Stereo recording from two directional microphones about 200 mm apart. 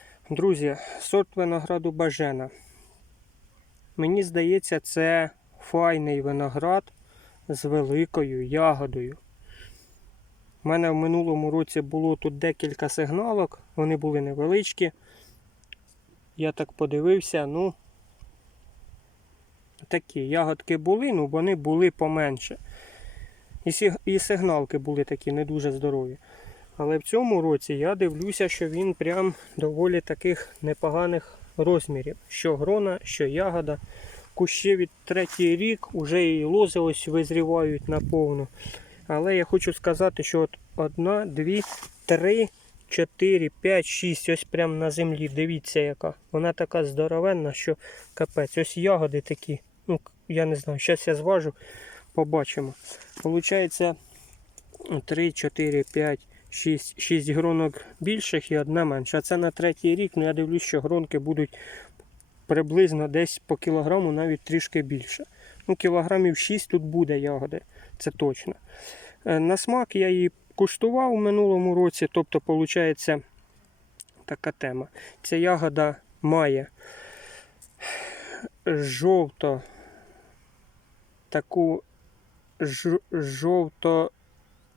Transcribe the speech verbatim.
Друзі, сорт винограду Бажена. Мені здається, це файний виноград з великою ягодою. У мене в минулому році було тут декілька сигналок, вони були невеличкі. Я так подивився, ну, такі ягодки були, ну вони були поменше. І, і сигналки були такі не дуже здорові. Але в цьому році я дивлюся, що він прям доволі таких непоганих розмірів. Що грона, що ягода. Кущі від третій рік, вже і лози ось визрівають наповну. Але я хочу сказати, що от одна, дві, три, чотири, п'ять, шість, ось прямо на землі. Дивіться яка. Вона така здоровенна, що капець. Ось ягоди такі, ну я не знаю, зараз я зважу, побачимо. Получається три, чотири, п'ять, шість, шість гронок більших і одна менша. А це на третій рік, ну я дивлюсь, що гронки будуть приблизно десь по кілограму, навіть трішки більше. Ну кілограмів шість тут буде ягоди, це точно. На смак я її куштував у минулому році, тобто виходить така тема. Ця ягода має жовто, таку жовто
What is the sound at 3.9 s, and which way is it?
Speech, 15° left (ahead or behind).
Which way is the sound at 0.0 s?
10° left (ahead or behind).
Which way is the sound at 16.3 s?
Centre (ahead or behind).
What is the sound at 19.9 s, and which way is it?
Speech, 20° left (ahead or behind).